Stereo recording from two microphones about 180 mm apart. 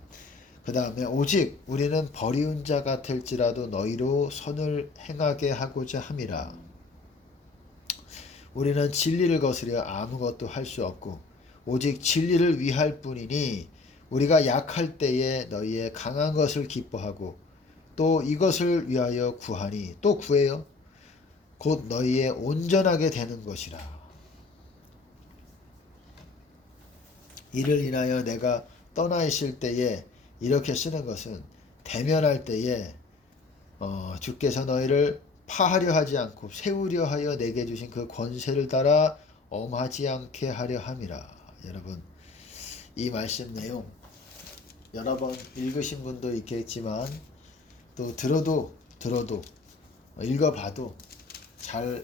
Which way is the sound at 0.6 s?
45° left (ahead or behind).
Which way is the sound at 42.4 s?
40° left (ahead or behind).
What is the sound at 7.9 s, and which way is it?
Speech, 40° left (ahead or behind).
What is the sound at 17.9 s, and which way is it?
Speech, 40° left (ahead or behind).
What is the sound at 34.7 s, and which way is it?
Speech, 40° left (ahead or behind).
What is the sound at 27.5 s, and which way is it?
Speech, 45° left (ahead or behind).